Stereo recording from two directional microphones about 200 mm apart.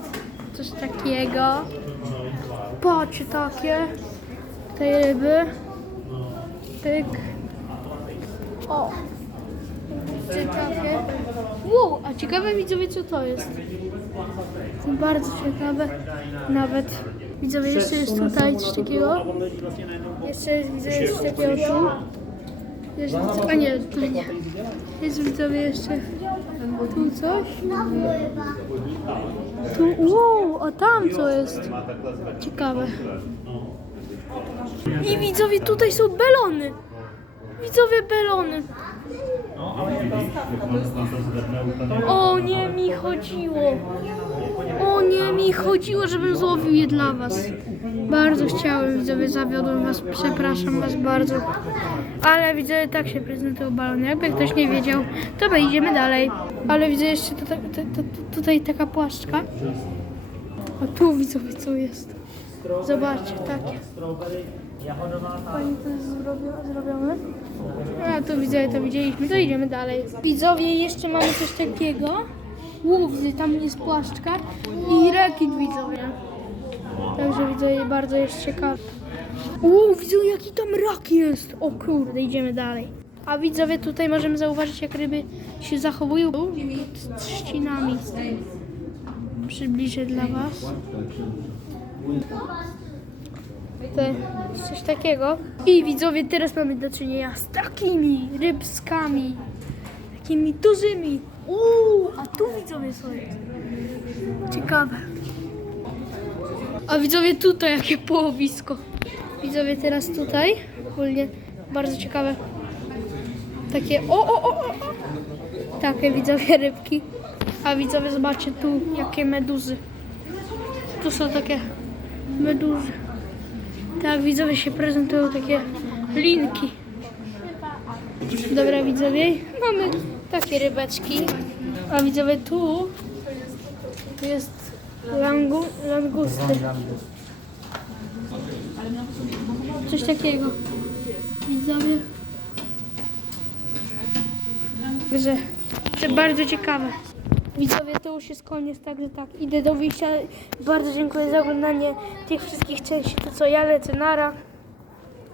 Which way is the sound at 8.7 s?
20° right (ahead or behind).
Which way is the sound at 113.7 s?
Centre (ahead or behind).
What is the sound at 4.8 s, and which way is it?
A woman's voice, 5° right (ahead or behind).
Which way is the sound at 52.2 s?
10° left (ahead or behind).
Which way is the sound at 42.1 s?
5° left (ahead or behind).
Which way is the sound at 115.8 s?
10° left (ahead or behind).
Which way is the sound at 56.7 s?
5° right (ahead or behind).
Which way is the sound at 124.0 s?
5° right (ahead or behind).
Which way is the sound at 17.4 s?
15° right (ahead or behind).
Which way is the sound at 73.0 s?
20° right (ahead or behind).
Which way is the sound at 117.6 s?
5° right (ahead or behind).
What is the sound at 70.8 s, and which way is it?
Speech, 30° right (ahead or behind).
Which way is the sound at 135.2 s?
15° right (ahead or behind).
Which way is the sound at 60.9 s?
5° left (ahead or behind).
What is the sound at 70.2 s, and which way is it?
Speech, 15° right (ahead or behind).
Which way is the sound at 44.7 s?
10° left (ahead or behind).